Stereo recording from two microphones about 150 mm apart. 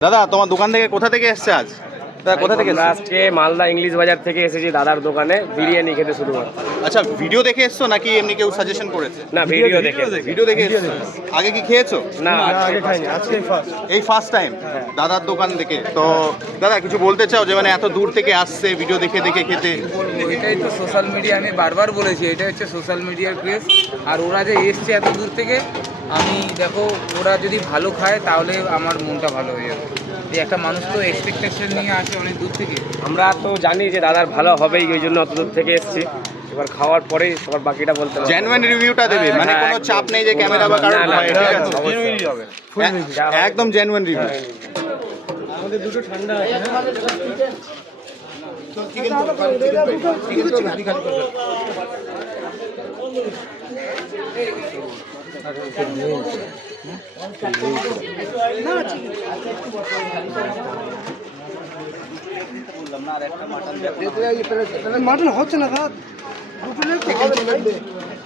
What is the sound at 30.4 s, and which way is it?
Speech, 15° left (ahead or behind).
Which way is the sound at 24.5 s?
10° left (ahead or behind).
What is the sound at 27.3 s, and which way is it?
Speech, 20° left (ahead or behind).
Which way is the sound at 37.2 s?
15° left (ahead or behind).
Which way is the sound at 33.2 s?
25° left (ahead or behind).